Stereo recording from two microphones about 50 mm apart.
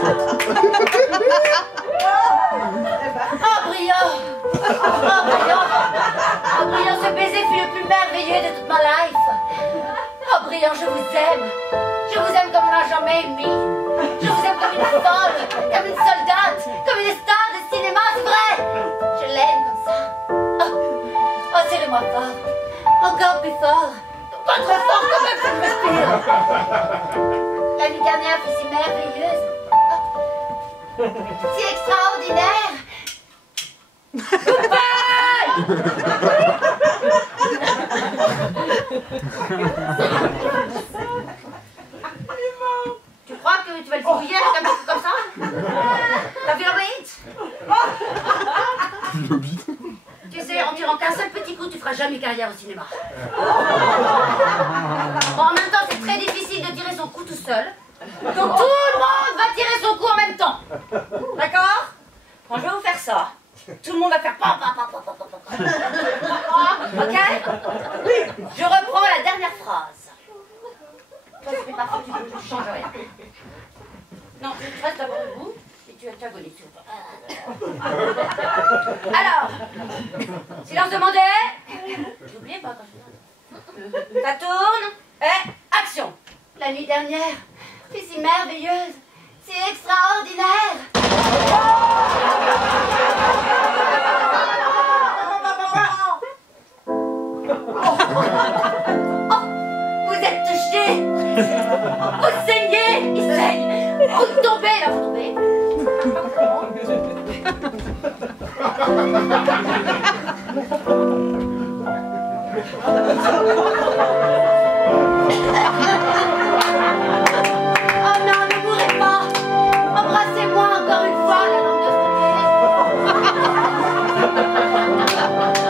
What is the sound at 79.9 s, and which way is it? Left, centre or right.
Speech, centre.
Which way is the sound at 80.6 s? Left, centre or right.
Centre.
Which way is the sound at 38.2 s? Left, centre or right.
Left.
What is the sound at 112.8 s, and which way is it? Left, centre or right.
Speech, centre.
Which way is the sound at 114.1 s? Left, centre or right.
Centre.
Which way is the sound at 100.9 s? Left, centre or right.
Left.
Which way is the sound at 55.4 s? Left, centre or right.
Left.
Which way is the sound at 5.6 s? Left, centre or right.
Centre.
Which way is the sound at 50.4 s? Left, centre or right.
Centre.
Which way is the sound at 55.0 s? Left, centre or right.
Centre.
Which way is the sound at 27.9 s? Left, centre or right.
Centre.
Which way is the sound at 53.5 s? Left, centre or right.
Centre.